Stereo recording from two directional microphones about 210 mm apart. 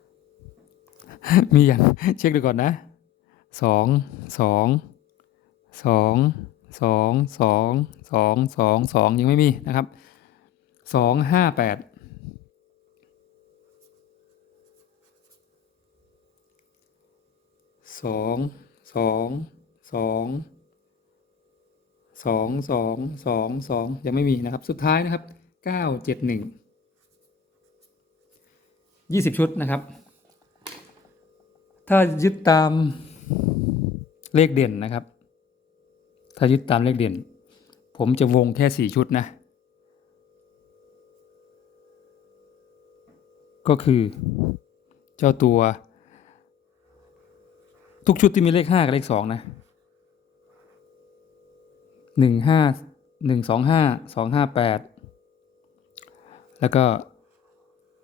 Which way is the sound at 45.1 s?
35° left (ahead or behind).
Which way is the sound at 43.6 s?
30° left (ahead or behind).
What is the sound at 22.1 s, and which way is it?
Speech, 40° left (ahead or behind).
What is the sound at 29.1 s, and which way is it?
Speech, 10° left (ahead or behind).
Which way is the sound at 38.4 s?
45° left (ahead or behind).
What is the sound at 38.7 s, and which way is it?
Speech, 50° left (ahead or behind).